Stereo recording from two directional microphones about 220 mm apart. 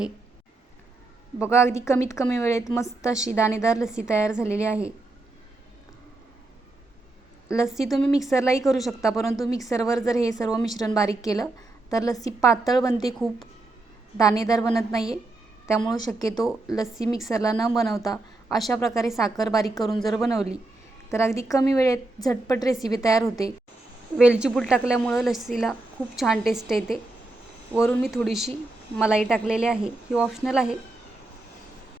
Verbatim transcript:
बघा अगदी कमीत कमी वेळेत मस्त अशी दाणेदार लस्सी तयार झालेली आहे। लस्सी तुम्ही मिक्सरलाही करू शकता, परंतु मिक्सरवर जर हे सर्व मिश्रण बारीक केलं तर लस्सी पातळ बनते, खूप दाणेदार बनत नाही आहे। त्यामुळे शक्यतो लस्सी मिक्सरला न बनवता अशा प्रकारे साखर बारीक करून जर बनवली तर अगदी कमी वेळेत झटपट रेसिपी तयार होते। वेलची पूड टाकल्यामुळे लस्सीला खूप छान टेस्ट येते। वरून मी थोडीशी मलाई टाकलेली आहे, ही ऑप्शनल आहे।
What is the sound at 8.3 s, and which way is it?
A woman's voice, 15° left (ahead or behind).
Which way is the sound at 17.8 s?
Centre (ahead or behind).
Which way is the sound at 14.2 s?
15° left (ahead or behind).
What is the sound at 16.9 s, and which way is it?
A woman's voice, centre (ahead or behind).